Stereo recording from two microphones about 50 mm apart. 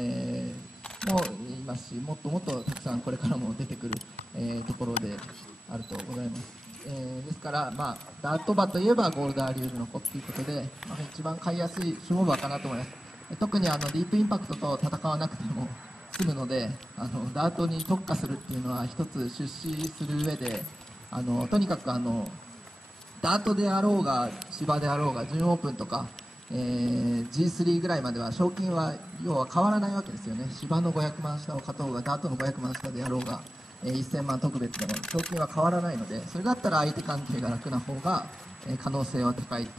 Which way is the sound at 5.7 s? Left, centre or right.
Centre.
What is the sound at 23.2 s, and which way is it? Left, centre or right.
A man's voice, centre.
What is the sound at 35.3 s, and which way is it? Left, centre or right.
A man's voice, centre.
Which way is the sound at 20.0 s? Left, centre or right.
Centre.